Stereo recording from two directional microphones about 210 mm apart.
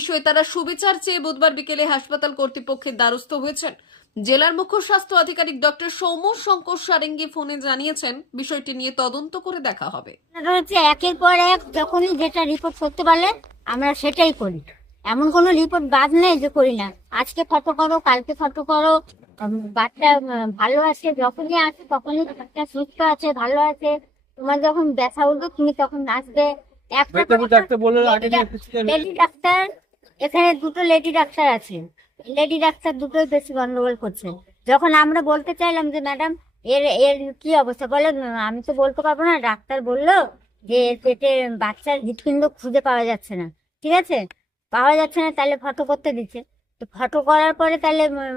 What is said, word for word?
বিষয়ে তারা সুবিচার চেয়ে বুধবার বিকেলে হাসপাতাল কর্তৃপক্ষের দ্বারস্থ হয়েছেন। জেলার মুখ্য স্বাস্থ্য আধিকারিক ডক্টর সৌম্য শঙ্কর সারেঙ্গি ফোনে জানিয়েছেন বিষয়টি নিয়ে তদন্ত করে দেখা হবে। একের পর এক যখনই যেটা রিপোর্ট করতে পারলে আমরা সেটাই করি, এমন কোনো রিপোর্ট বাদ নেই যে করি না। আজকে ফটো করো, কালকে ফটো করো, বাচ্চা ভালো আছে, যখনই আসে তখনই বাচ্চা সুস্থ আছে, ভালো আছে, তোমার যখন ব্যথা উঠবে তুমি তখন আসবে। লেডি ডাক্তার এখানে দুটো লেডি ডাক্তার আছে, লেডি ডাক্তার দুটোই বেশি গন্ডগোল করছে। যখন আমরা বলতে চাইলাম যে ম্যাডাম এর এর কি অবস্থা, বলে আমি তো বলতে পারবো না, ডাক্তার বললো যে পেটে বাচ্চার হৃৎপিণ্ড খুঁজে পাওয়া যাচ্ছে না। ঠিক আছে, পাওয়া যাচ্ছে না, তাহলে ফটো করতে দিচ্ছে। তো ফটো করার পরে তাহলে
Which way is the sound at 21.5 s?
Centre (ahead or behind).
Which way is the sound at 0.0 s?
20° left (ahead or behind).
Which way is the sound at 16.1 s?
5° left (ahead or behind).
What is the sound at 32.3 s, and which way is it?
A woman's voice, centre (ahead or behind).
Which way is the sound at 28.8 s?
Centre (ahead or behind).